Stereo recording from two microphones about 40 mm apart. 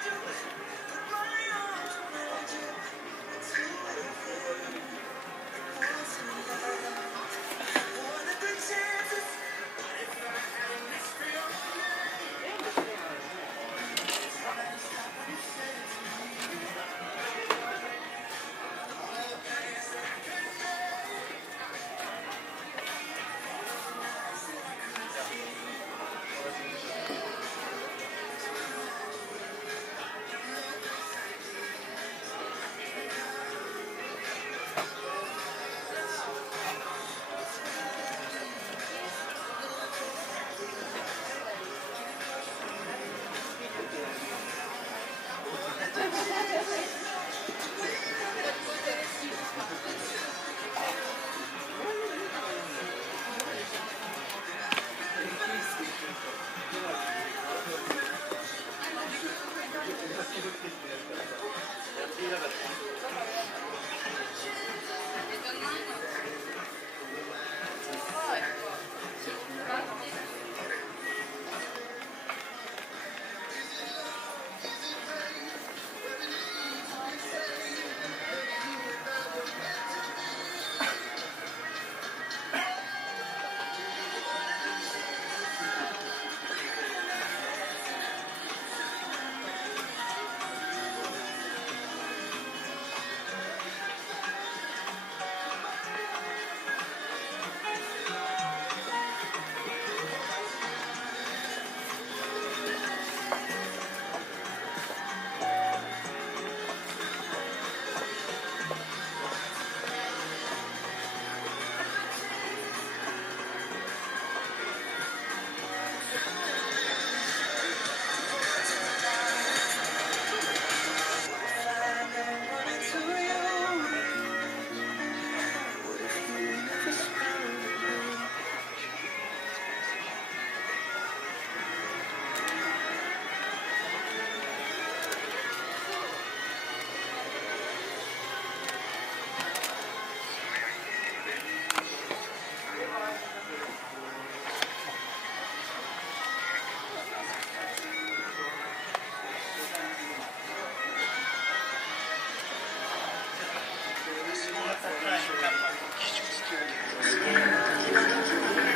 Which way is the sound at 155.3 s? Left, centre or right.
Centre.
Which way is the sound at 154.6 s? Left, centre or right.
Centre.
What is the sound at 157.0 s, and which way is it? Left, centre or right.
Music, left.